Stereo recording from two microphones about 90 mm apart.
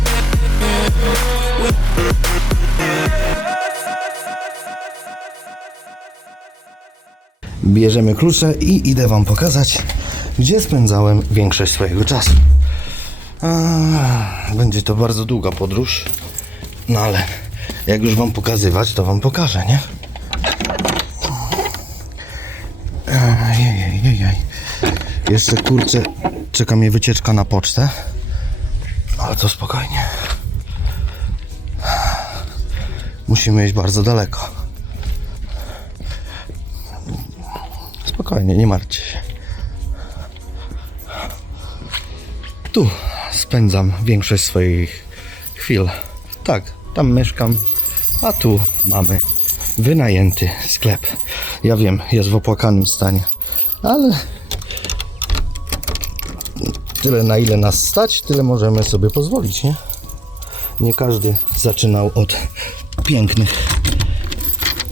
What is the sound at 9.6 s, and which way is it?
Speech, 40° right (ahead or behind).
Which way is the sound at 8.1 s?
30° right (ahead or behind).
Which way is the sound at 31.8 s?
30° right (ahead or behind).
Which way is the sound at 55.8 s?
30° right (ahead or behind).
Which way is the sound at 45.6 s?
5° left (ahead or behind).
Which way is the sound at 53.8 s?
55° right (ahead or behind).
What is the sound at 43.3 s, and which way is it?
Speech, 10° right (ahead or behind).